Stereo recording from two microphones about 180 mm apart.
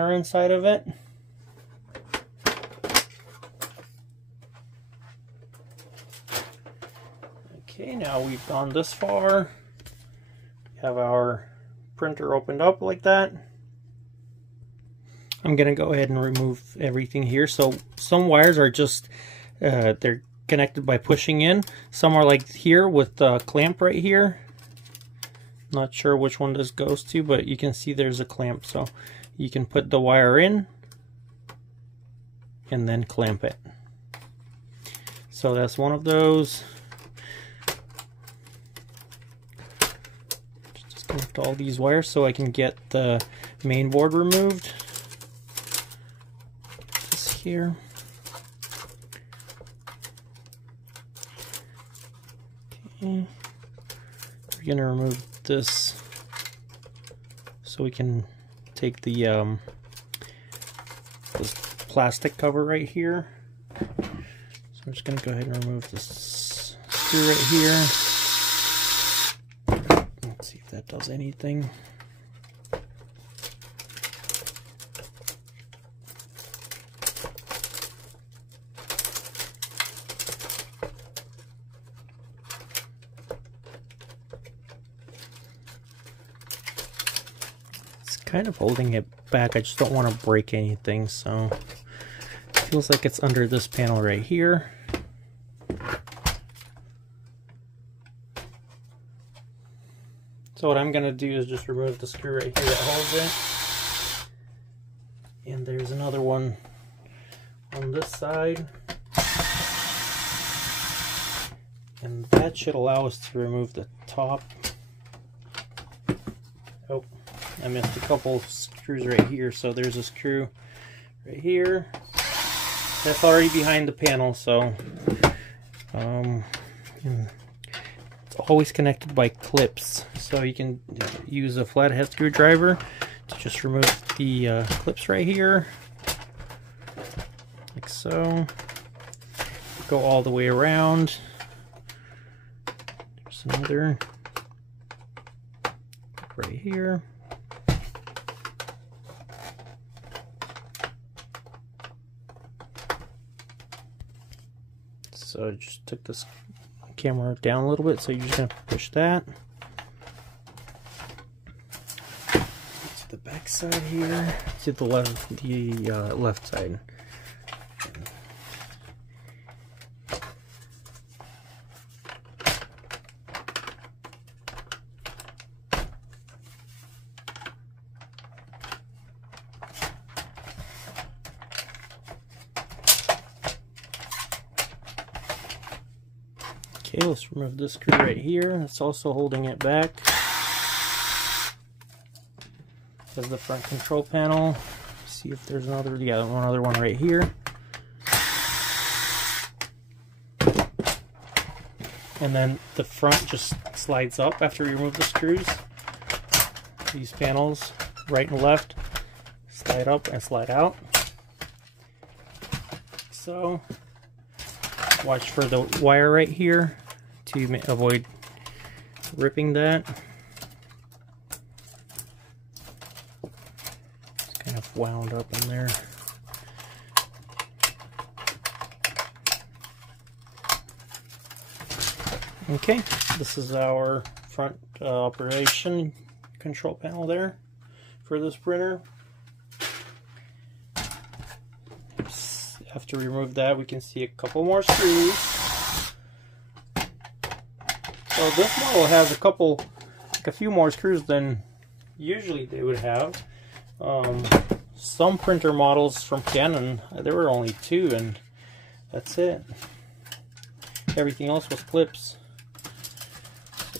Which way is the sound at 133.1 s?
45° right (ahead or behind).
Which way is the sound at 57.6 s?
40° right (ahead or behind).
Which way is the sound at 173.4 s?
5° left (ahead or behind).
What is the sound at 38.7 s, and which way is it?
Typewriter, 5° right (ahead or behind).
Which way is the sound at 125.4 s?
50° right (ahead or behind).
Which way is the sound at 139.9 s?
50° right (ahead or behind).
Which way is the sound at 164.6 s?
45° right (ahead or behind).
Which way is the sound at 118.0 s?
45° right (ahead or behind).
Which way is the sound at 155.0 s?
20° right (ahead or behind).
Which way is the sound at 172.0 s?
Centre (ahead or behind).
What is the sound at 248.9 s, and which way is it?
Speech, 25° right (ahead or behind).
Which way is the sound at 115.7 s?
15° right (ahead or behind).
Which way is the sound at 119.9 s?
40° right (ahead or behind).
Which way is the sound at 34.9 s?
40° right (ahead or behind).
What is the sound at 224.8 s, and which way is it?
Speech, 40° right (ahead or behind).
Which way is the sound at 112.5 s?
40° right (ahead or behind).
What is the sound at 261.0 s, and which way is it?
Speech, 40° right (ahead or behind).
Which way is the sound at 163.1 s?
45° right (ahead or behind).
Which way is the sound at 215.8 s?
45° right (ahead or behind).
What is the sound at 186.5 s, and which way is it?
Speech, 35° right (ahead or behind).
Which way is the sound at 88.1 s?
45° right (ahead or behind).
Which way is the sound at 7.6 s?
60° right (ahead or behind).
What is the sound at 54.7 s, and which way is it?
Speech, 40° right (ahead or behind).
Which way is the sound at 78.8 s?
5° right (ahead or behind).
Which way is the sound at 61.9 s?
35° right (ahead or behind).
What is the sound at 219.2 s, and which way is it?
Speech, 50° right (ahead or behind).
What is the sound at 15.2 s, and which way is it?
Speech, 35° right (ahead or behind).